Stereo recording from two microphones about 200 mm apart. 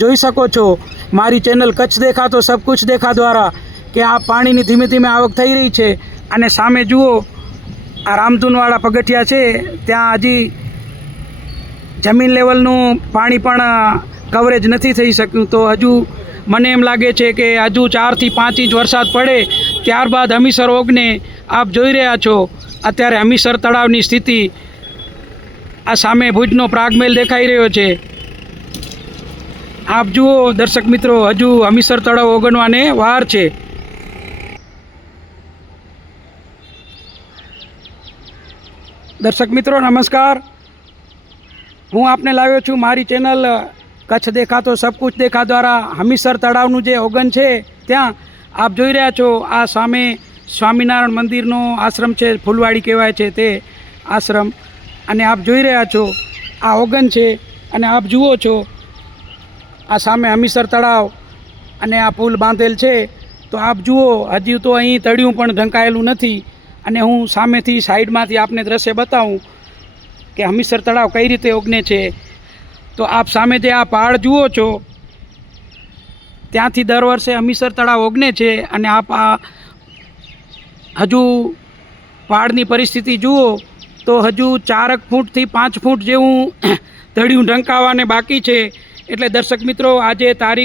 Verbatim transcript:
જોઈ શકો છો મારી ચેનલ કચ્છ દેખા તો સબ કુછ દેખા દ્વારા કે આ પાણીની ધીમે ધીમે આવક થઈ રહી છે અને સામે જુઓ આ રામધૂનવાળા પગથિયા છે ત્યાં હજી જમીન લેવલનું પાણી પણ કવરેજ નથી થઈ શક્યું। તો હજુ મને એમ લાગે છે કે હજુ ચારથી પાંચ ઇંચ વરસાદ પડે ત્યારબાદ હમીસર ઓગને આપ જોઈ રહ્યા છો અત્યારે હમીસર તળાવની સ્થિતિ। આ સામે ભુજનો પ્રાગમેલ દેખાઈ રહ્યો છે। આપ જુઓ દર્શક મિત્રો હજુ હમીસર તળાવ ઓગણવાને વાર છે। દર્શક મિત્રો નમસ્કાર, હું આપને લાવ્યો છું મારી ચેનલ કચ્છ દેખા તો સબ કુછ દેખા દ્વારા હમીસર તળાવનું જે ઓગન છે ત્યાં આપ જોઈ રહ્યા છો આ સામે સ્વામિનારાયણ મંદિરનો આશ્રમ છે, ફૂલવાડી કહેવાય છે તે આશ્રમ, અને આપ જોઈ રહ્યા છો આ ઓગન છે અને આપ જુઓ છો આ સામે હમીસર તળાવ અને આ પુલ બાંધેલ છે। તો આપ જુઓ હજી તો અહીં તળિયું પણ ઢંકાયેલું નથી અને હું સામેથી સાઈડમાંથી આપને દ્રશ્ય બતાવું કે હમીસર તળાવ કઈ રીતે ઓગને છે। તો આપ સામે જે આ પહાડ જુઓ છો ત્યાંથી દર વર્ષે હમીસર તળાવ ઓગને છે અને આપ આ હજુ પહાડની પરિસ્થિતિ જુઓ તો હજુ ચારક ફૂટથી પાંચ ફૂટ જેવું તળિયું ઢંકાવાને બાકી છે। એટલે દર્શક મિત્રો આજે તારીખ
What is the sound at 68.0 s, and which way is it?
Speech, 10° right (ahead or behind).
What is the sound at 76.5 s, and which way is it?
Speech, 10° right (ahead or behind).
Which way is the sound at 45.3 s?
10° right (ahead or behind).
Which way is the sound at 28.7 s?
35° left (ahead or behind).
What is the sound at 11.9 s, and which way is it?
A man's voice, 15° right (ahead or behind).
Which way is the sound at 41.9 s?
10° right (ahead or behind).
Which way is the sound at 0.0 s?
15° right (ahead or behind).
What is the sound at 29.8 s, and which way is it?
A man's voice, 5° right (ahead or behind).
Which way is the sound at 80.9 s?
10° right (ahead or behind).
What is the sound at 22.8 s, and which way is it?
Speech, centre (ahead or behind).